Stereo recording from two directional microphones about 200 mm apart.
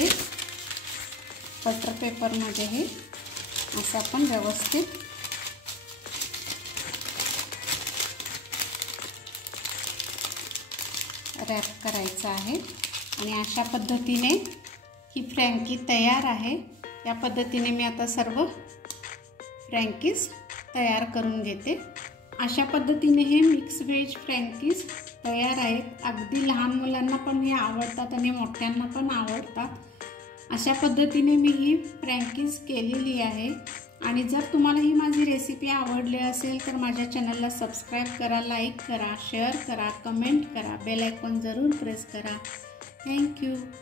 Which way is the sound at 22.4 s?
45° left (ahead or behind).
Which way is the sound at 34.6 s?
45° left (ahead or behind).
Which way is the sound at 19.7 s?
40° left (ahead or behind).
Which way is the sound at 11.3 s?
40° left (ahead or behind).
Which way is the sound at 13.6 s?
35° left (ahead or behind).